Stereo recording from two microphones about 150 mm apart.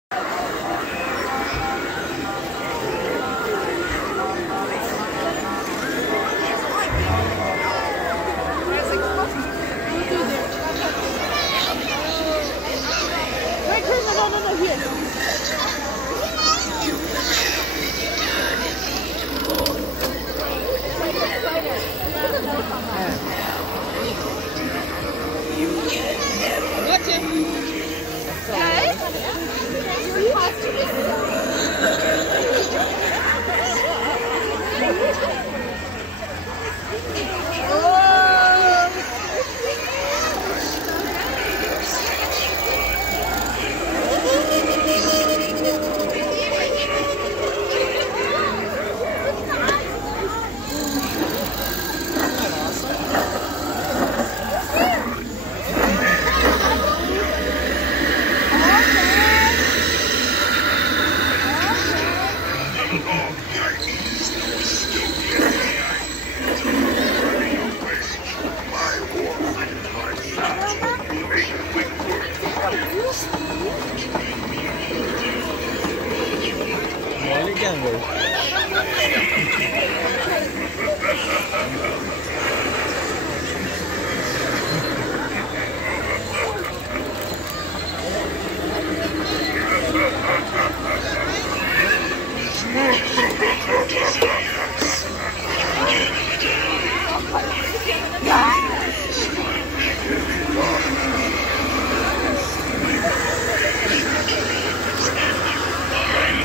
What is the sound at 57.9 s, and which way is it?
Vehicle, 90° right.